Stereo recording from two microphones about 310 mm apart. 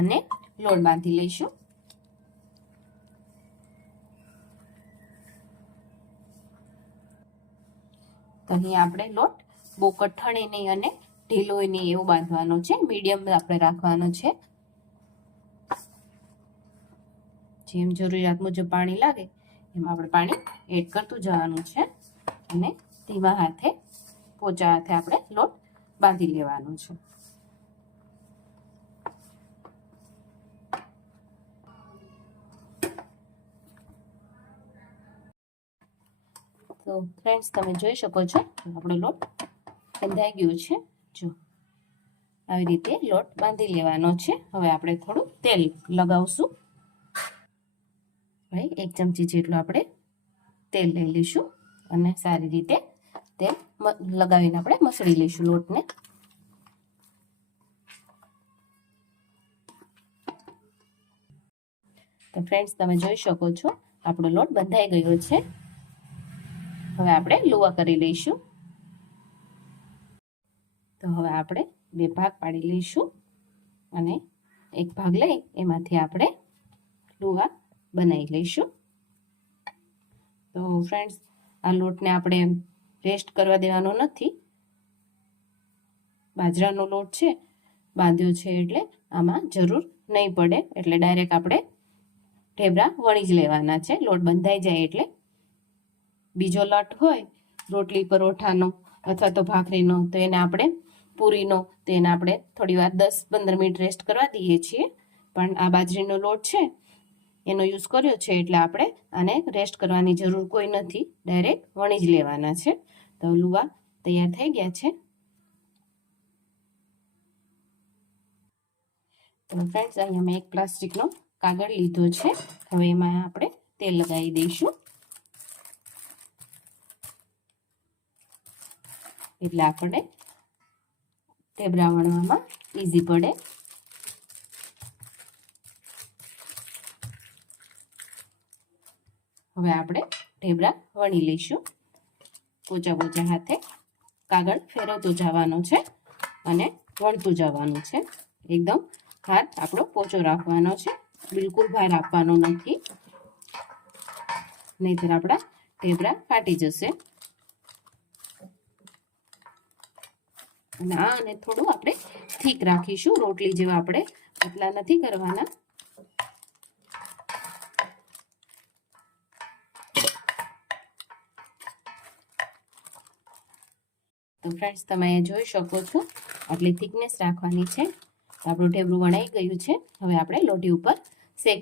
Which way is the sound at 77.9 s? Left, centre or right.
Left.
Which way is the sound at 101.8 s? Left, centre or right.
Centre.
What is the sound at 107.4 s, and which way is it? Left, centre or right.
A woman's voice, centre.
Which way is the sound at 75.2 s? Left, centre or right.
Left.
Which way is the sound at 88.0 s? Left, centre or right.
Centre.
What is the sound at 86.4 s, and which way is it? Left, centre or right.
Speech, left.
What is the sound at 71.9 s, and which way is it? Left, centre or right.
Speech, left.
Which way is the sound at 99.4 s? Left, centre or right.
Left.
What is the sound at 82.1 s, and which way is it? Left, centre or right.
Speech, left.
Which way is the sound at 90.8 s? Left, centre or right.
Left.